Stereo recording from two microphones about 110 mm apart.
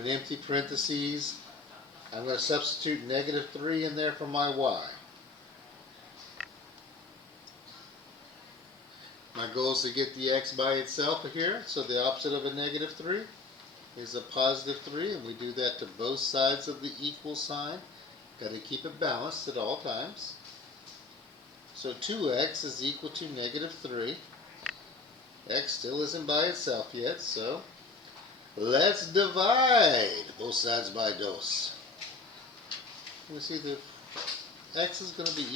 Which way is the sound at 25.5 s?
55° right (ahead or behind).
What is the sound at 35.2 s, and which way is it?
Speech, 55° right (ahead or behind).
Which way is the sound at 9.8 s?
50° right (ahead or behind).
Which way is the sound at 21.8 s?
55° right (ahead or behind).